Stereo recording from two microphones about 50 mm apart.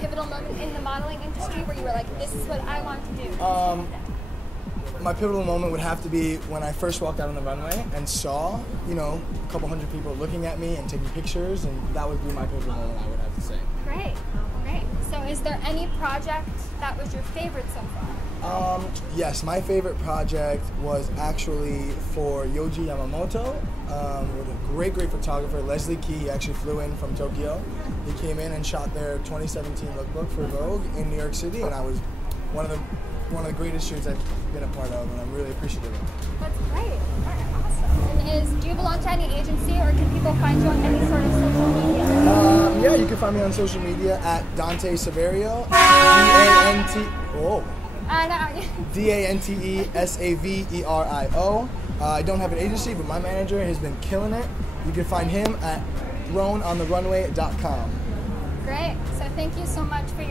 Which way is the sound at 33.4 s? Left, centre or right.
Centre.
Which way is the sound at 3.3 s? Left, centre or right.
Left.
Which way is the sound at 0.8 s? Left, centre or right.
Centre.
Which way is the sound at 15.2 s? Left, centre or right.
Centre.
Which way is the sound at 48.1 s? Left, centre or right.
Centre.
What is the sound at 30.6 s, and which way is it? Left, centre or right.
Speech, centre.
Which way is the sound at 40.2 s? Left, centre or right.
Centre.